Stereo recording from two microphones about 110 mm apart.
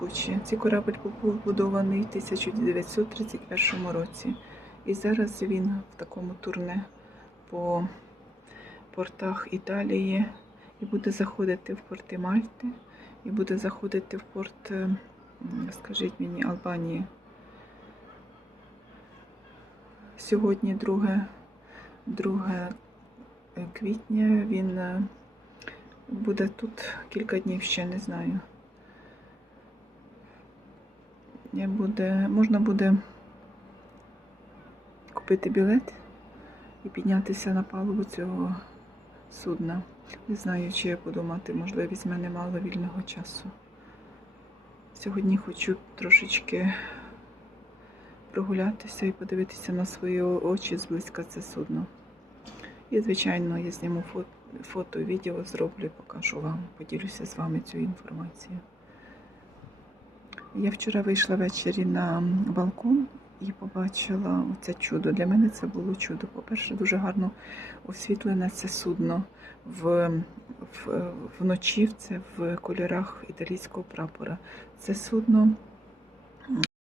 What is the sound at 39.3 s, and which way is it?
Speech, 20° right (ahead or behind).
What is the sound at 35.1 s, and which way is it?
Speech, 25° right (ahead or behind).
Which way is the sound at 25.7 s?
15° right (ahead or behind).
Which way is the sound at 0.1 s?
25° right (ahead or behind).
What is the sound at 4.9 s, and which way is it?
Speech, 20° right (ahead or behind).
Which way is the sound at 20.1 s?
25° right (ahead or behind).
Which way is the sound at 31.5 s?
20° right (ahead or behind).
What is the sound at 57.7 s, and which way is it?
Speech, 25° right (ahead or behind).